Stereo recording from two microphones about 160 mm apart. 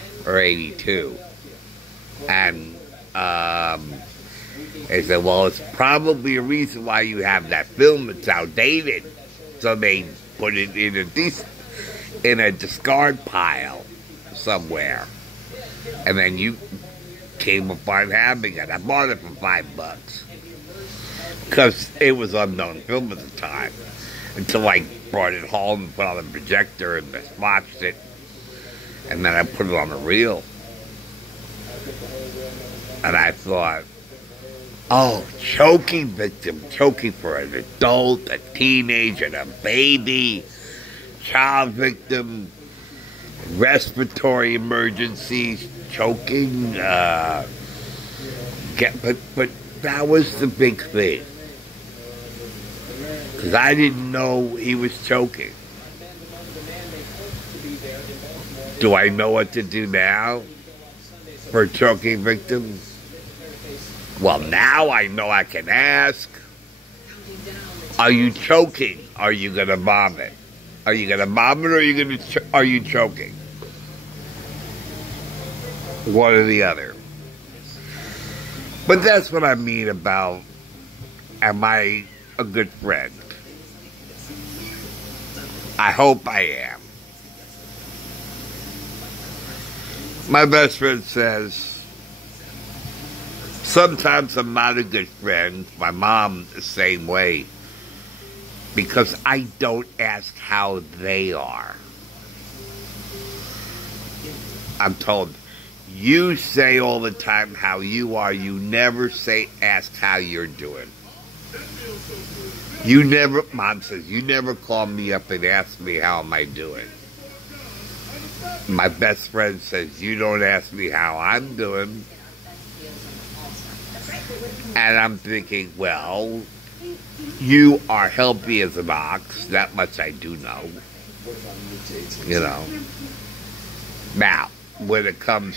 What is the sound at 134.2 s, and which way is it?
Speech, 10° right (ahead or behind).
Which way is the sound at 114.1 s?
25° right (ahead or behind).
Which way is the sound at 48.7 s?
5° right (ahead or behind).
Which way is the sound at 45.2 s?
Centre (ahead or behind).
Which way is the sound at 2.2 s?
15° right (ahead or behind).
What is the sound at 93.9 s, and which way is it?
Speech, 15° right (ahead or behind).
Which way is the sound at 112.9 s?
5° right (ahead or behind).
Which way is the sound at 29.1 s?
10° right (ahead or behind).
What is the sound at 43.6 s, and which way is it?
Speech, 20° right (ahead or behind).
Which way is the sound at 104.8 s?
20° right (ahead or behind).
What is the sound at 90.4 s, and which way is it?
Speech, centre (ahead or behind).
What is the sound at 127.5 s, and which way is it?
Speech, 20° right (ahead or behind).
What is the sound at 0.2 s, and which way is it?
Speech, 20° right (ahead or behind).